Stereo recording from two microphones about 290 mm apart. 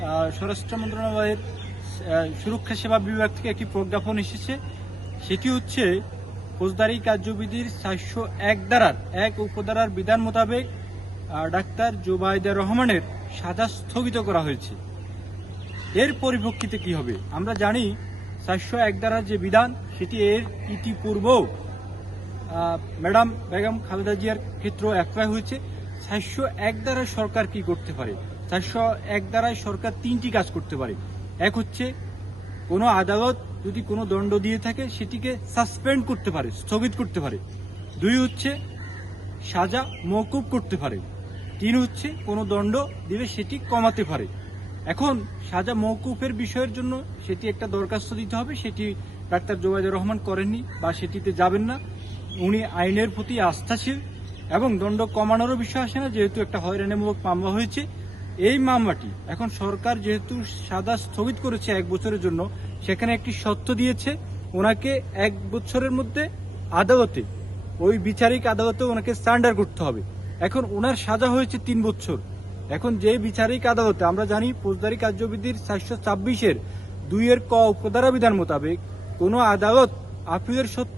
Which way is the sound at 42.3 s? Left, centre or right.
Centre.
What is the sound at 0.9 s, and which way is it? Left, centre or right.
A man's voice, centre.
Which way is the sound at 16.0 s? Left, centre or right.
Centre.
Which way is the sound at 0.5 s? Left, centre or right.
Right.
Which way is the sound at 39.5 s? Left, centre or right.
Centre.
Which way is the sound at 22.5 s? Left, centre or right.
Centre.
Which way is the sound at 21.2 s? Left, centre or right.
Centre.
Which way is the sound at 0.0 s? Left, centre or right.
Centre.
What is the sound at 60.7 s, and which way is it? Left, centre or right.
Speech, centre.